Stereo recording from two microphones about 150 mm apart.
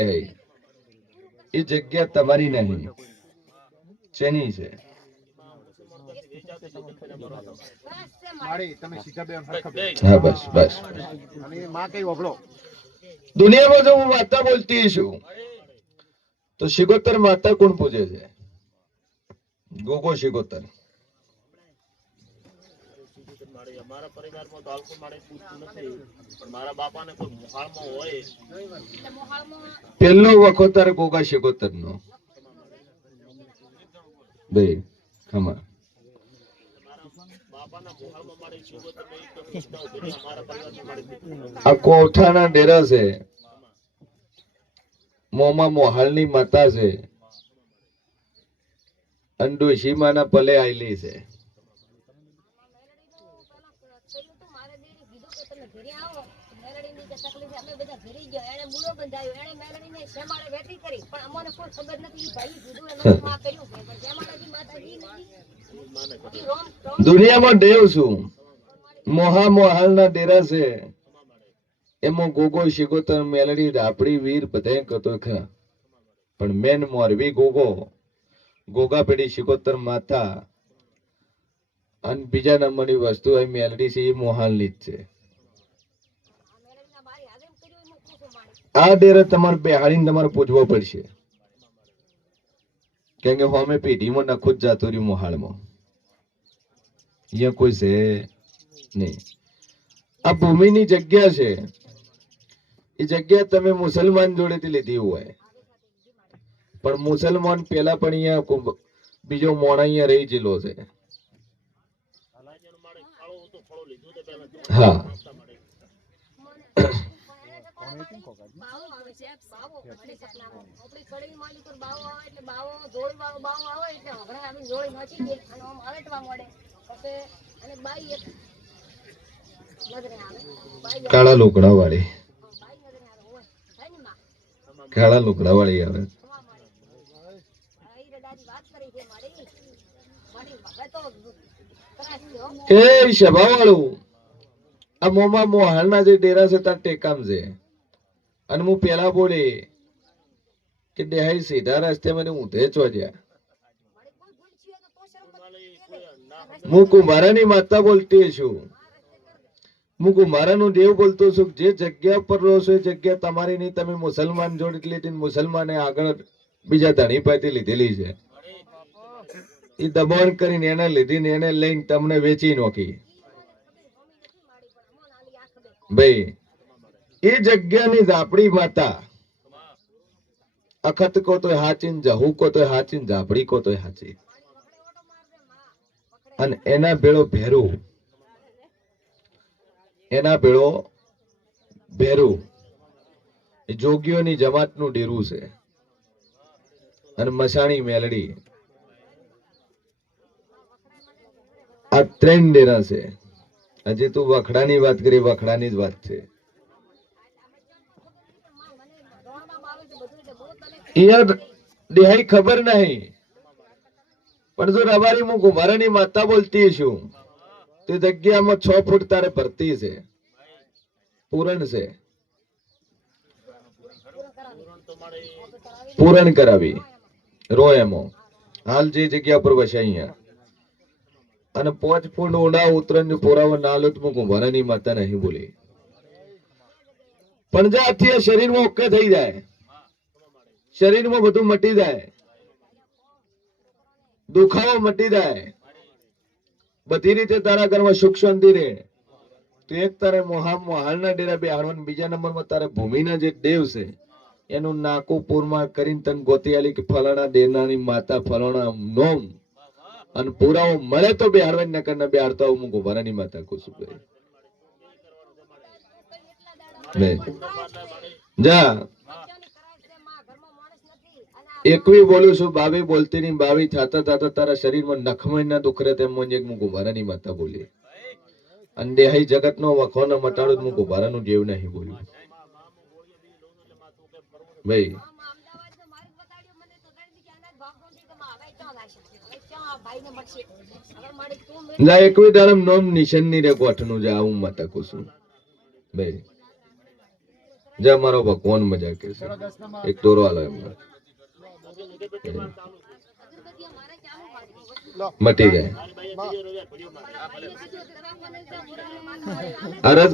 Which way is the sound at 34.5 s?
60° right (ahead or behind).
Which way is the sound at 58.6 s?
25° right (ahead or behind).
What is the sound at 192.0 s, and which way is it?
A man's voice, 50° right (ahead or behind).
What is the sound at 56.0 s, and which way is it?
Music, 50° right (ahead or behind).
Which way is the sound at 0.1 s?
50° right (ahead or behind).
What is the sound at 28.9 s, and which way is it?
A man's voice, 55° right (ahead or behind).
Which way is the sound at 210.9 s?
50° right (ahead or behind).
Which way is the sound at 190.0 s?
50° right (ahead or behind).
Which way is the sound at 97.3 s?
50° right (ahead or behind).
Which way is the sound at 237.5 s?
50° right (ahead or behind).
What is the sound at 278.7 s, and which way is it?
Speech, 50° right (ahead or behind).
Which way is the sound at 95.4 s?
50° right (ahead or behind).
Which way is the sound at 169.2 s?
90° left.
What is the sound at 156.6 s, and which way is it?
A man's voice, 50° right (ahead or behind).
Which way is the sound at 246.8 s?
50° right (ahead or behind).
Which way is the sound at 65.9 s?
25° right (ahead or behind).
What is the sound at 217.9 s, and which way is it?
Speech, 50° right (ahead or behind).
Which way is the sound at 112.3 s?
15° left (ahead or behind).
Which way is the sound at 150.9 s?
50° right (ahead or behind).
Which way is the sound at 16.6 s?
50° right (ahead or behind).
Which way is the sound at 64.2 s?
50° right (ahead or behind).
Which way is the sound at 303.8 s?
50° right (ahead or behind).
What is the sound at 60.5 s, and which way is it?
A man's voice, 50° right (ahead or behind).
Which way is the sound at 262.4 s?
50° right (ahead or behind).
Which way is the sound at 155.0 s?
20° left (ahead or behind).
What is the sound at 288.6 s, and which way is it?
A woman's voice, 25° left (ahead or behind).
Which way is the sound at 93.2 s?
50° right (ahead or behind).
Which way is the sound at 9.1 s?
15° left (ahead or behind).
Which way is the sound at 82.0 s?
50° right (ahead or behind).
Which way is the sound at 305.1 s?
50° right (ahead or behind).